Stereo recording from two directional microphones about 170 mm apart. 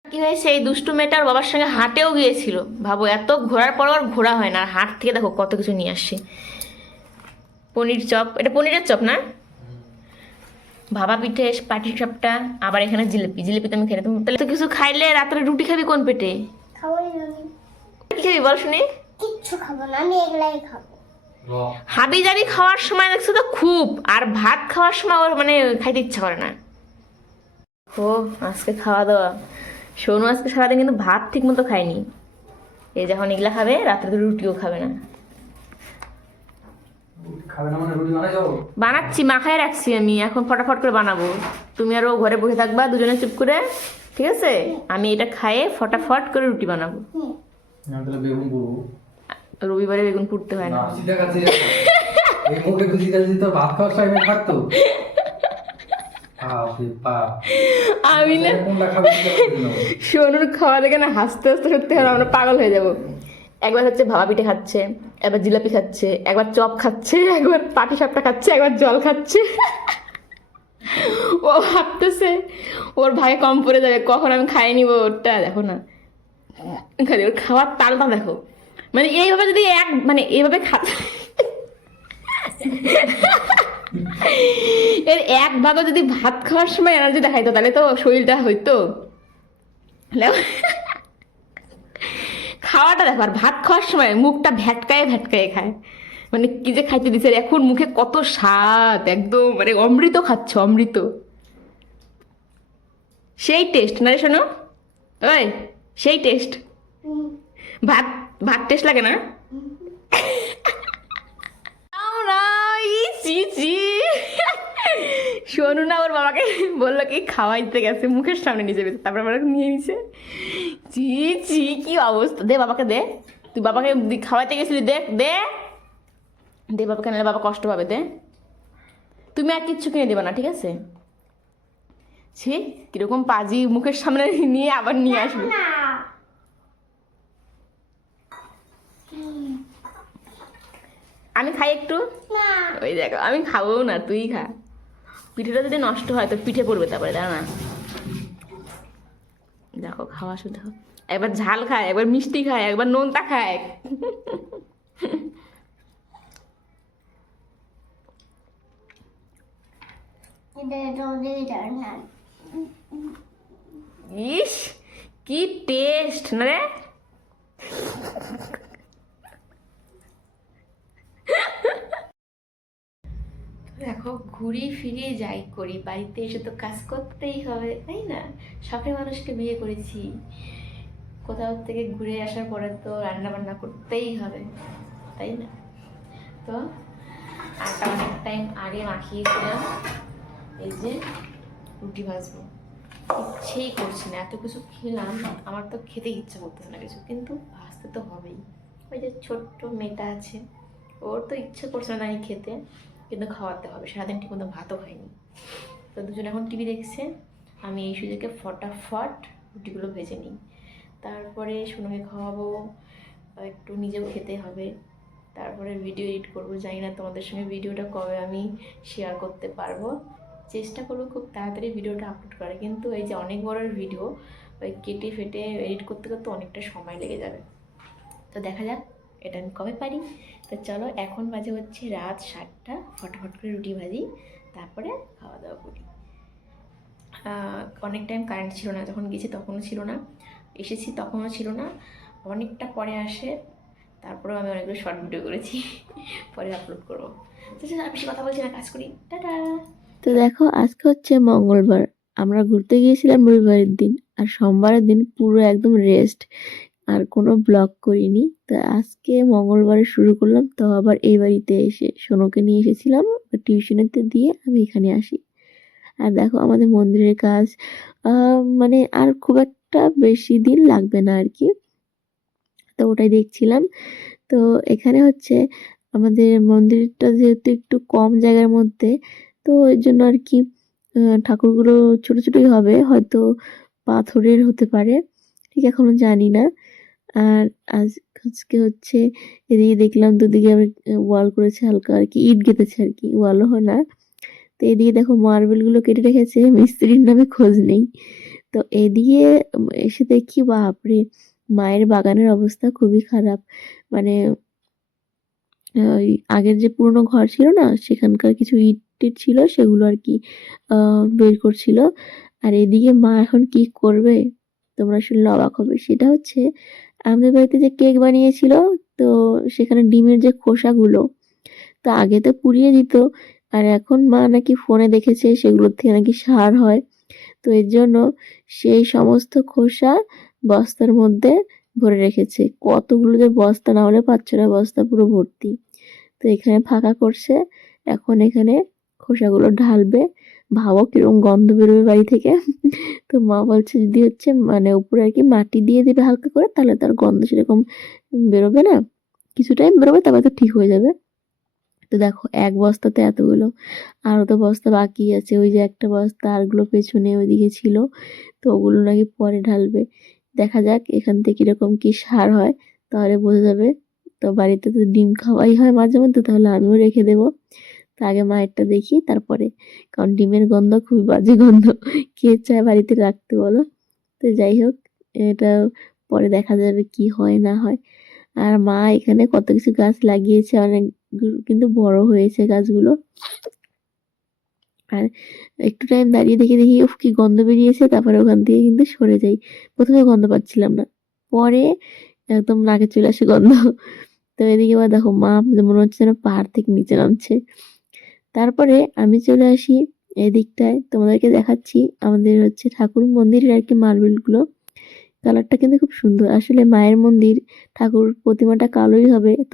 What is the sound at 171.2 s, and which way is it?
Laughter, centre (ahead or behind).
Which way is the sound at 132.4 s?
5° left (ahead or behind).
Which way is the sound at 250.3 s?
20° left (ahead or behind).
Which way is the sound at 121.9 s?
20° left (ahead or behind).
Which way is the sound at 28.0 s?
15° left (ahead or behind).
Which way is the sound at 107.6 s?
40° left (ahead or behind).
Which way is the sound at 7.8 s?
5° right (ahead or behind).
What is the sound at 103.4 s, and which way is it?
A woman's voice, 40° left (ahead or behind).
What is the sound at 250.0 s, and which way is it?
Speech, 20° left (ahead or behind).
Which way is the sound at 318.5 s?
20° left (ahead or behind).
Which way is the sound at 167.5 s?
10° right (ahead or behind).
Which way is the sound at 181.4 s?
5° left (ahead or behind).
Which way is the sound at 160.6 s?
15° right (ahead or behind).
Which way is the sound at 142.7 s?
Centre (ahead or behind).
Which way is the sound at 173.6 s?
Centre (ahead or behind).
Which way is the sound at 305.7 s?
20° left (ahead or behind).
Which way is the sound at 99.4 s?
45° left (ahead or behind).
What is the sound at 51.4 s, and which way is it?
Chuckle, 35° left (ahead or behind).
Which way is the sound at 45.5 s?
5° left (ahead or behind).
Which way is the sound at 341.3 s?
20° left (ahead or behind).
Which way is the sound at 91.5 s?
45° left (ahead or behind).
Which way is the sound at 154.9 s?
5° right (ahead or behind).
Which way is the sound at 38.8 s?
Centre (ahead or behind).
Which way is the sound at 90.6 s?
55° left (ahead or behind).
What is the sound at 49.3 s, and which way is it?
A woman's voice, 10° left (ahead or behind).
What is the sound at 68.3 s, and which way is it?
A woman's voice, 15° left (ahead or behind).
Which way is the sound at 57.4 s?
35° left (ahead or behind).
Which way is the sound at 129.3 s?
Centre (ahead or behind).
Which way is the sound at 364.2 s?
20° left (ahead or behind).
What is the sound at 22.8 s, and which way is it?
A woman's voice, centre (ahead or behind).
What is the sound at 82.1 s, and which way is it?
Speech, 10° left (ahead or behind).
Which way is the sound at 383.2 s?
5° left (ahead or behind).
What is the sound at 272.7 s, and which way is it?
Speech, 20° left (ahead or behind).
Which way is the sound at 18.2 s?
15° left (ahead or behind).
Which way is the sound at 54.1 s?
35° left (ahead or behind).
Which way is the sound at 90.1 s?
35° left (ahead or behind).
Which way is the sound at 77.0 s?
35° left (ahead or behind).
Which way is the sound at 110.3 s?
30° left (ahead or behind).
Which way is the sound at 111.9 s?
Centre (ahead or behind).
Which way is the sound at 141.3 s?
10° left (ahead or behind).